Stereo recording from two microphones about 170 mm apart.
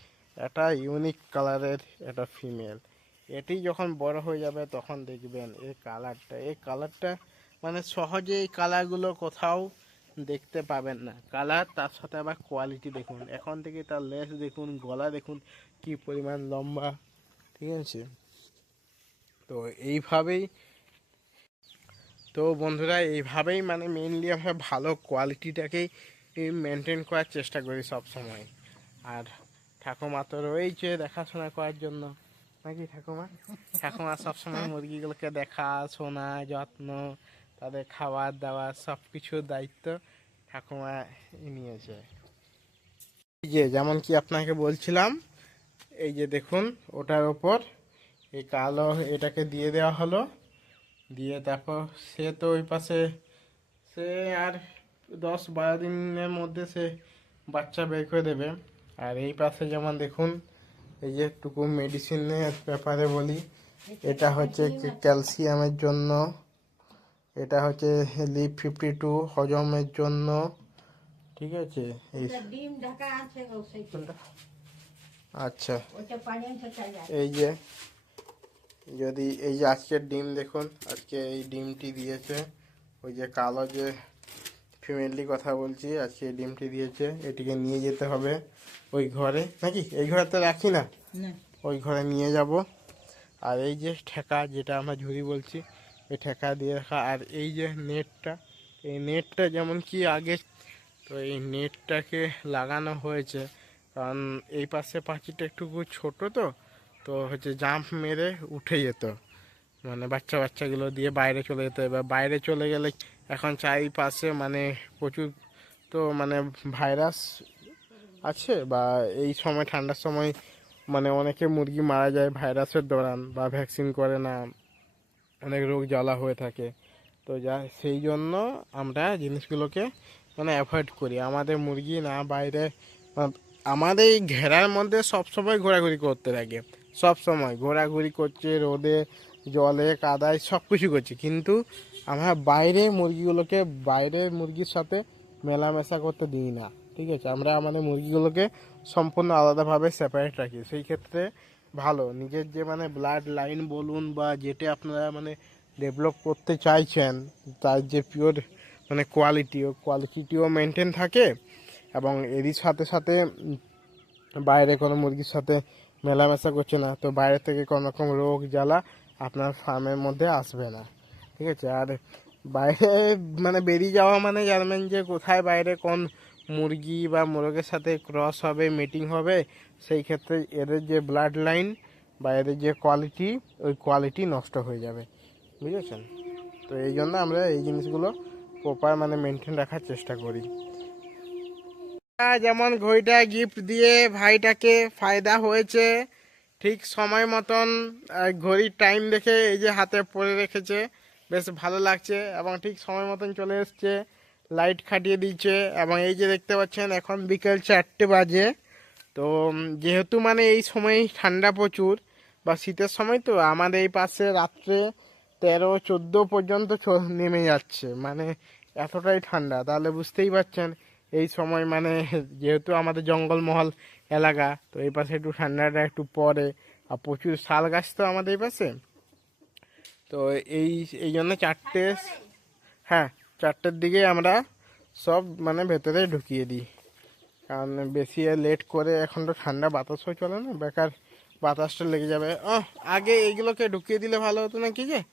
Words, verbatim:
এটা ইউনিক কালারের এটা ফিমেল। এটি যখন বড় হয়ে যাবে তখন দেখবেন এই কালারটা এই কালারটা মানে সহজে এই কালারগুলো কোথাও দেখতে পাবেন না। কালার তার সাথে আবার কোয়ালিটি দেখুন, এখন থেকে তার লেস দেখুন, গলা দেখুন কি পরিমাণ লম্বা, ঠিক আছে। তো এইভাবেই তো বন্ধুরা এইভাবেই মানে মেনলি আমরা ভালো কোয়ালিটিটাকেই মেনটেন করার চেষ্টা করি সব সময়। আর ঠাকুমা তো রয়েছে দেখাশোনা করার জন্য, নাকি ঠাকুমা? ঠাকুমা সবসময় মুরগিগুলোকে দেখাশোনা, যত্ন, তাদের খাবার দাবার সব কিছুর দায়িত্ব ঠাকুমা নিয়েছে। এই যে যেমন কি আপনাকে বলছিলাম, এই যে দেখুন ওটার ওপর এই কালো এটাকে দিয়ে দেওয়া হলো, দিয়ে তারপর সে তো ওই পাশে সে আর দশ বারো দিনের মধ্যে সে বাচ্চা বের করে দেবে। আর এই পাশে যেমন দেখুন এই যে একটুকু মেডিসিনের ব্যাপারে বলি, এটা হচ্ছে ক্যালসিয়ামের জন্য, এটা হচ্ছে লিভ ফিফটি টু হজমের জন্য, ঠিক আছে। এই আচ্ছা এই যে যদি এই যে আজকের ডিম দেখুন, আজকে এই ডিমটি দিয়েছে, ওই যে কালো যে ফিমেলটি কথা বলছি আজকে এই ডিমটি দিয়েছে, এটিকে নিয়ে যেতে হবে ওই ঘরে, নাকি এই ঘরে তো রাখি না, ওই ঘরে নিয়ে যাব। আর এই যে ঠেকা যেটা আমরা ঝুড়ি বলছি ওই ঠেকা দিয়ে রাখা। আর এই যে নেটটা, এই নেটটা যেমন কি আগে তো এই নেটটাকে লাগানো হয়েছে, কারণ এই পাশে পাখিটা একটু ছোট তো তো হচ্ছে জাম্প মেরে উঠে যেত, মানে বাচ্চা বাচ্চাগুলো দিয়ে বাইরে চলে যেত। এবার বাইরে চলে গেলে এখন চারিপাশে মানে প্রচুর তো মানে ভাইরাস আছে, বা এই সময় ঠান্ডার সময় মানে অনেকে মুরগি মারা যায় ভাইরাসের দৌরান, বা ভ্যাকসিন করে না, অনেক রোগ জ্বালা হয়ে থাকে। তো যা সেই জন্য আমরা জিনিসগুলোকে মানে অ্যাভয়েড করি, আমাদের মুরগি না বাইরে আমাদের এই ঘেরার মধ্যে সবসময় ঘোরাঘুরি করতে থাকে, সব সময় ঘোরাঘুরি করছে, রোদে জলে কাদায় সব কিছু করছে, কিন্তু আমরা বাইরে মুরগিগুলোকে বাইরের মুরগির সাথে মেলামেশা করতে দিই না, ঠিক আছে। আমরা আমাদের মুরগিগুলোকে সম্পূর্ণ আলাদাভাবে সেপারেট রাখি। সেই ক্ষেত্রে ভালো নিজের যে মানে ব্লাড লাইন বলুন বা যেটা আপনারা মানে ডেভেলপ করতে চাইছেন তার যে পিওর মানে কোয়ালিটি ও কোয়ালিটিও মেনটেন থাকে, এবং এরই সাথে সাথে বাইরে কোনো মুরগির সাথে মেলামেশা করছে না, তো বাইরে থেকে কোনো রকম রোগ জ্বালা আপনার ফার্মের মধ্যে আসবে না, ঠিক আছে। আর বাইরে মানে বেরিয়ে যাওয়া মানে জানবেন যে কোথায় বাইরে কোন মুরগি বা মোরগের সাথে ক্রস হবে, মিটিং হবে, সেই ক্ষেত্রে এদের যে ব্লাড লাইন বা এদের যে কোয়ালিটি ওই কোয়ালিটি নষ্ট হয়ে যাবে, বুঝেছেন। তো এই জন্য আমরা এই জিনিসগুলো প্রপার মানে মেনটেন রাখার চেষ্টা করি। যেমন ঘড়িটা গিফট দিয়ে ভাইটাকে ফায়দা হয়েছে, ঠিক সময় মতন ঘড়ির টাইম দেখে এই যে হাতে পরে রেখেছে, বেশ ভালো লাগছে, এবং ঠিক সময় মতন চলে এসছে, লাইট খাটিয়ে দিচ্ছে। এবং এই যে দেখতে পাচ্ছেন এখন বিকেল চারটে বাজে, তো যেহেতু মানে এই সময় ঠান্ডা প্রচুর বা শীতের সময়, তো আমাদের এই পাশে রাত্রে তেরো চোদ্দো পর্যন্ত নেমে যাচ্ছে, মানে এতটাই ঠান্ডা। তাহলে বুঝতেই পারছেন এই সময় মানে যেহেতু আমাদের জঙ্গলমহল এলাকা, তো এই পাশে একটু ঠান্ডাটা একটু পড়ে, আর প্রচুর শাল গাছ তো আমাদের এই পাশে, তো এই এই জন্য চারটে হ্যাঁ চারটের দিকে আমরা সব মানে ভেতরে ঢুকিয়ে দিই, কারণ বেশি লেট করে এখন তো ঠান্ডা বাতাসও চলে না, বেকার বাতাসটা লেগে যাবে। ও আগে এইগুলোকে ঢুকিয়ে দিলে ভালো হতো না কি যে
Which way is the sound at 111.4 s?
5° left (ahead or behind).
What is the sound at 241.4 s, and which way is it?
Speech, centre (ahead or behind).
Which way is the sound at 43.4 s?
20° left (ahead or behind).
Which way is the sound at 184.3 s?
20° left (ahead or behind).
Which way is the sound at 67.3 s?
15° left (ahead or behind).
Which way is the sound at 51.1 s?
5° right (ahead or behind).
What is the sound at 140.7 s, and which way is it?
Speech, centre (ahead or behind).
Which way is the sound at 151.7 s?
5° right (ahead or behind).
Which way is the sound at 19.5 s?
5° left (ahead or behind).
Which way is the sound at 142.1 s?
25° left (ahead or behind).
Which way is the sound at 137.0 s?
15° left (ahead or behind).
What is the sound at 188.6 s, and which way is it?
Speech, 5° left (ahead or behind).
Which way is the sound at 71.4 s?
30° left (ahead or behind).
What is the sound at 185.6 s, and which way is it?
Speech, 10° left (ahead or behind).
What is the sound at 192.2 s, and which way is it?
Speech, 15° left (ahead or behind).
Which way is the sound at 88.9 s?
10° left (ahead or behind).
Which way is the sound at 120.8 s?
10° left (ahead or behind).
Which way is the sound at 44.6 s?
20° left (ahead or behind).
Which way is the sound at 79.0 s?
10° left (ahead or behind).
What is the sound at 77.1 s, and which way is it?
Speech, 25° left (ahead or behind).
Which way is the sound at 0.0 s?
Centre (ahead or behind).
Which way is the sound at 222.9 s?
5° left (ahead or behind).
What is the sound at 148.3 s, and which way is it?
Speech, 10° left (ahead or behind).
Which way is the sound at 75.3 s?
15° left (ahead or behind).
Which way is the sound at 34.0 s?
5° right (ahead or behind).